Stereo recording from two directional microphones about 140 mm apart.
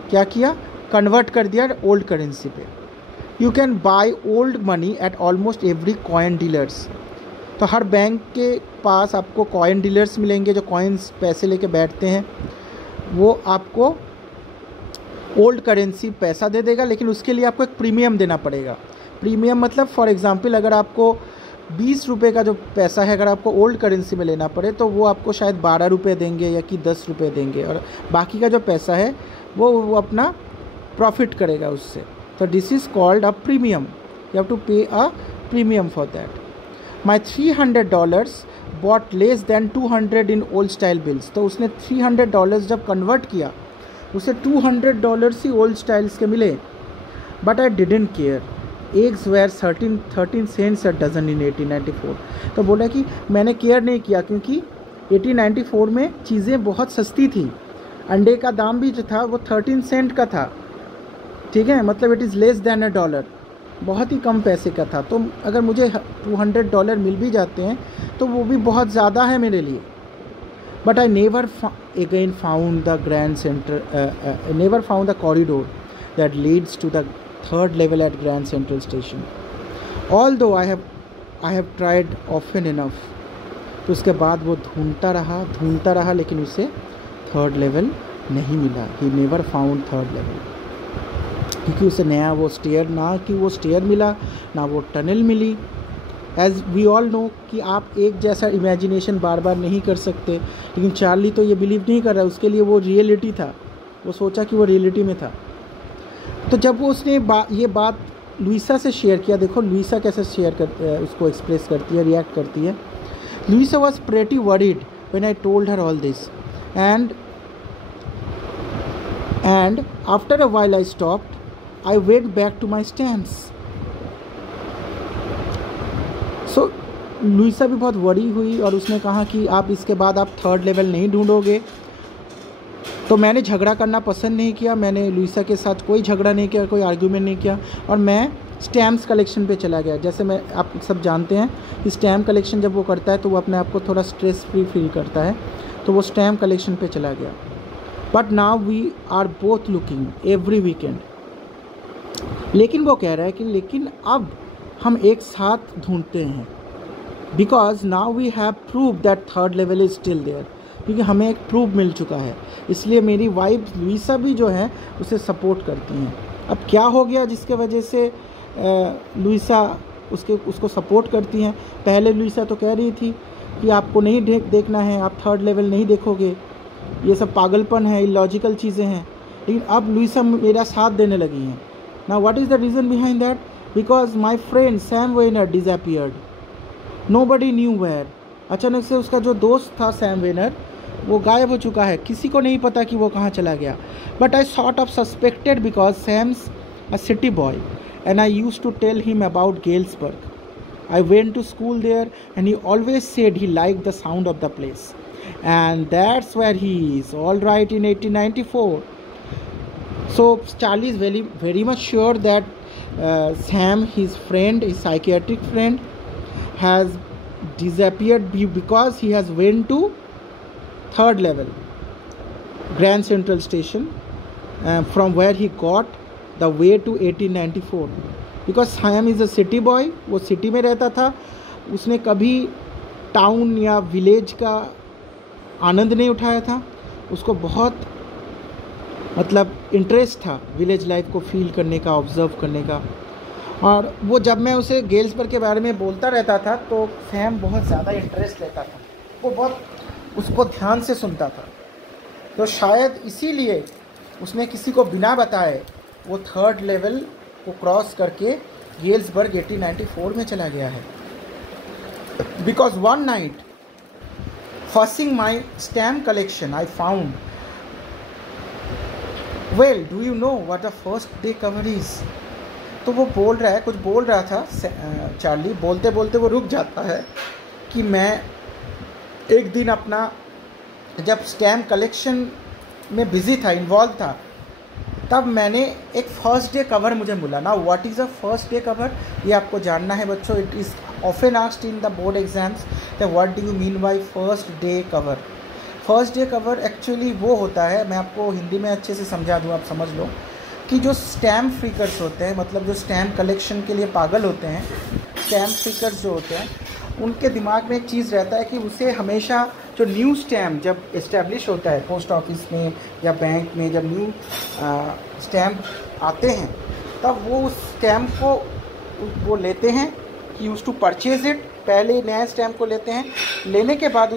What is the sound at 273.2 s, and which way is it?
A woman's voice, 25° left (ahead or behind).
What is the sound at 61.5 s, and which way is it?
Speech, 30° left (ahead or behind).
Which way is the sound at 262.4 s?
35° left (ahead or behind).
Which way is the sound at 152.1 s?
45° left (ahead or behind).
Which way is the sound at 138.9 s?
35° left (ahead or behind).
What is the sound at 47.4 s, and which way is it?
Speech, 30° left (ahead or behind).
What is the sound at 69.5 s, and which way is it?
Speech, 35° left (ahead or behind).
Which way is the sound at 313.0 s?
30° left (ahead or behind).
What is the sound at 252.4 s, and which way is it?
Speech, 25° left (ahead or behind).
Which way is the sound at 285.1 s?
30° left (ahead or behind).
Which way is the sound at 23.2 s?
35° left (ahead or behind).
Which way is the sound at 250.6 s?
25° left (ahead or behind).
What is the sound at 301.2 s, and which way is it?
Speech, 25° left (ahead or behind).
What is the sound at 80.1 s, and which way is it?
Speech, 45° left (ahead or behind).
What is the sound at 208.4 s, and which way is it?
Speech, 50° left (ahead or behind).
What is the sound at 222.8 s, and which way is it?
Speech, 50° left (ahead or behind).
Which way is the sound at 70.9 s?
35° left (ahead or behind).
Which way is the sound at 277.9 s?
25° left (ahead or behind).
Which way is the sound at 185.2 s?
50° left (ahead or behind).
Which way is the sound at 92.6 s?
40° left (ahead or behind).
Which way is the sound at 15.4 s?
35° left (ahead or behind).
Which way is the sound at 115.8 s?
35° left (ahead or behind).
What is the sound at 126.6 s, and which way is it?
Speech, 40° left (ahead or behind).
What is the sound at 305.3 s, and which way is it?
Speech, 25° left (ahead or behind).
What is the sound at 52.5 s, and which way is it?
Speech, 30° left (ahead or behind).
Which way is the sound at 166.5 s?
50° left (ahead or behind).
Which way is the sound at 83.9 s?
40° left (ahead or behind).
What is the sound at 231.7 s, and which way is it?
Speech, 50° left (ahead or behind).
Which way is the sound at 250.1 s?
10° left (ahead or behind).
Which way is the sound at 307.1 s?
20° left (ahead or behind).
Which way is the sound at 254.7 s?
30° left (ahead or behind).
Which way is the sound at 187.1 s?
50° left (ahead or behind).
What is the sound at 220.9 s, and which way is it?
Speech, 50° left (ahead or behind).